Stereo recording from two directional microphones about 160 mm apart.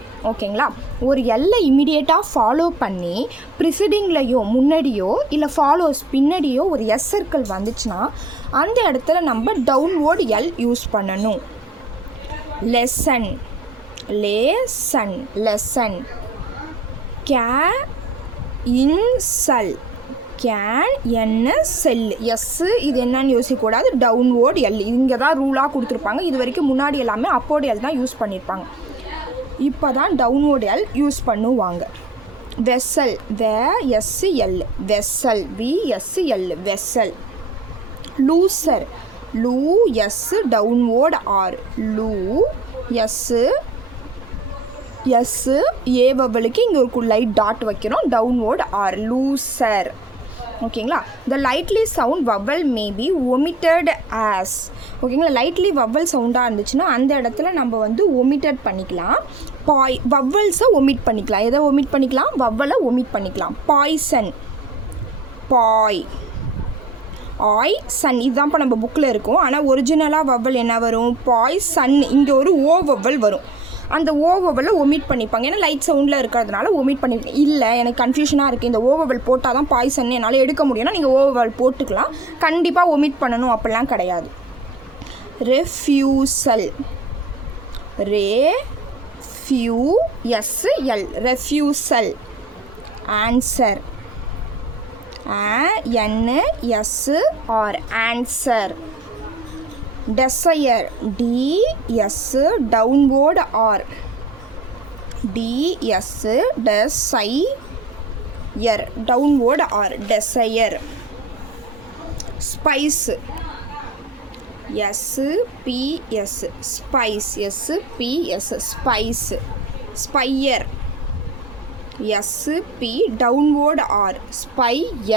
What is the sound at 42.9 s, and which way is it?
A woman's voice, 40° right (ahead or behind).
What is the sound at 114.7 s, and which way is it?
A woman's voice, 45° right (ahead or behind).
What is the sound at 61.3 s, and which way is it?
A woman's voice, 35° right (ahead or behind).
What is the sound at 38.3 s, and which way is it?
A woman's voice, 55° right (ahead or behind).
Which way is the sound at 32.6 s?
45° right (ahead or behind).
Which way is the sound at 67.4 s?
35° right (ahead or behind).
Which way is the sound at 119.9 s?
50° right (ahead or behind).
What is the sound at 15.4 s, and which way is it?
Speech, 25° right (ahead or behind).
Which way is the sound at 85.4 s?
40° right (ahead or behind).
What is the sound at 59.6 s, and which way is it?
A woman's voice, 40° right (ahead or behind).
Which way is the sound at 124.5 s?
35° right (ahead or behind).